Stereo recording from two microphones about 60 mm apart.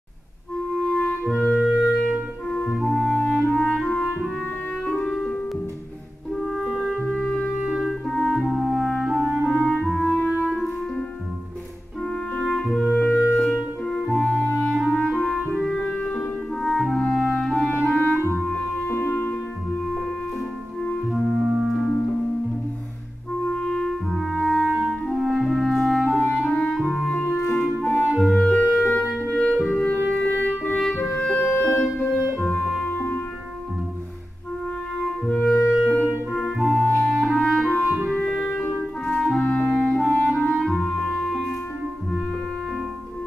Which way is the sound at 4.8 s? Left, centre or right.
Centre.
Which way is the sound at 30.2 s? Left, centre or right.
Left.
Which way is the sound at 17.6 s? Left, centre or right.
Left.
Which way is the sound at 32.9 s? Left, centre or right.
Left.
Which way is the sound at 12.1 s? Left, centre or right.
Centre.